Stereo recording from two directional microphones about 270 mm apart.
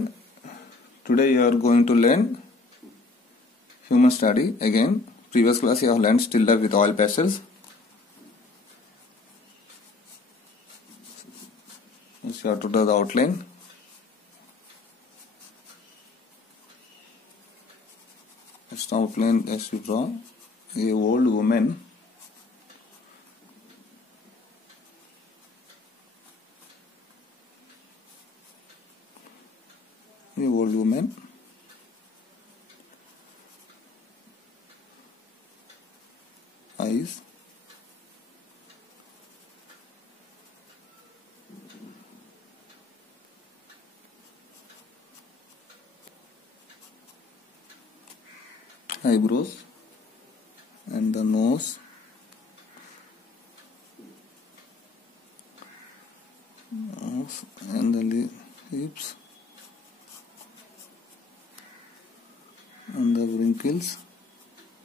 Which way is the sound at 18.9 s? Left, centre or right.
Left.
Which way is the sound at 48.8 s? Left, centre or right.
Left.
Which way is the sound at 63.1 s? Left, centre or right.
Left.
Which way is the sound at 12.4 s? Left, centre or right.
Left.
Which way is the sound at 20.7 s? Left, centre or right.
Left.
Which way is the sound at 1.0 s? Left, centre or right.
Left.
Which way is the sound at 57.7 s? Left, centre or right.
Left.